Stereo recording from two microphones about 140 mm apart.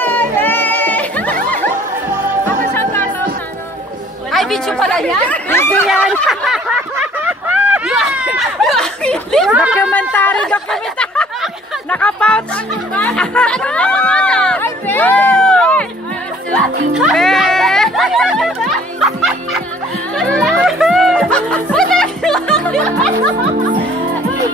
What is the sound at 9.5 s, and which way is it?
Speech, 5° right (ahead or behind).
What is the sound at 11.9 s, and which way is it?
Speech, 10° left (ahead or behind).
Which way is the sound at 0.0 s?
15° left (ahead or behind).